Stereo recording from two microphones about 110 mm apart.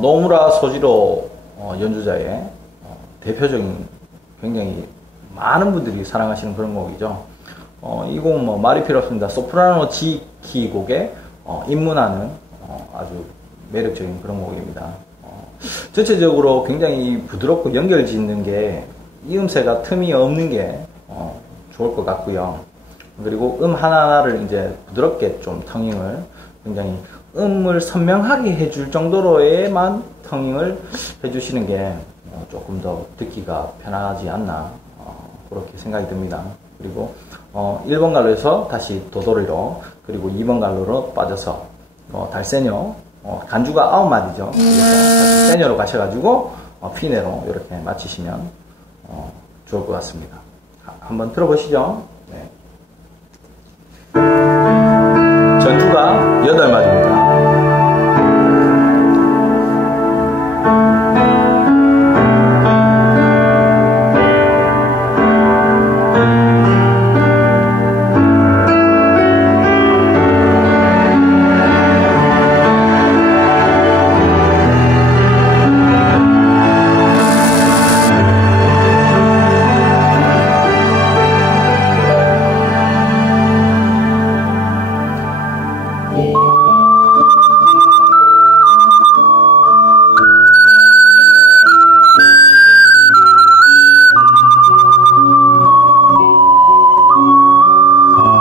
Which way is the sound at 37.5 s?
20° right (ahead or behind).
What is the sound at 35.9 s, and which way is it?
Speech, 25° right (ahead or behind).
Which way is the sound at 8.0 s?
20° right (ahead or behind).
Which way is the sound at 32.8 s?
20° right (ahead or behind).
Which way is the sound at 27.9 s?
20° right (ahead or behind).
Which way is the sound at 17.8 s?
20° right (ahead or behind).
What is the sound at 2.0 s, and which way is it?
Speech, 35° left (ahead or behind).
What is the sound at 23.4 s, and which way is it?
Speech, 20° right (ahead or behind).